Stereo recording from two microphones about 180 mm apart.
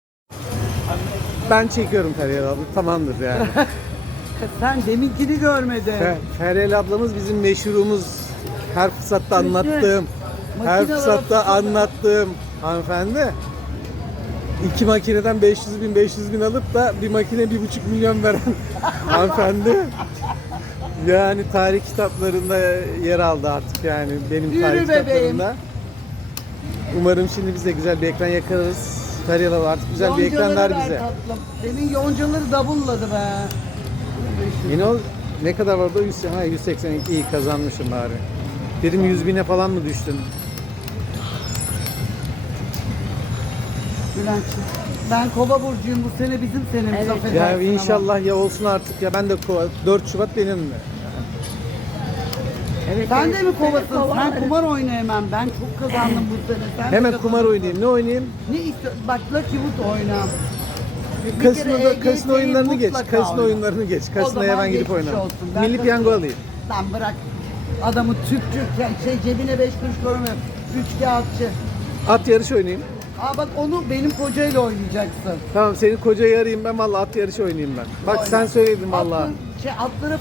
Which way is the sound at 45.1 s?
10° left (ahead or behind).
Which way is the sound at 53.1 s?
10° left (ahead or behind).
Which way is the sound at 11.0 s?
20° right (ahead or behind).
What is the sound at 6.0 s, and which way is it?
Speech, 15° right (ahead or behind).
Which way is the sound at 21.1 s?
15° right (ahead or behind).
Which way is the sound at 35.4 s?
10° right (ahead or behind).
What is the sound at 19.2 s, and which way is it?
Speech, 15° right (ahead or behind).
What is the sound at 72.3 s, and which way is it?
A man's voice, 10° right (ahead or behind).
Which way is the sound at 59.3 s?
10° left (ahead or behind).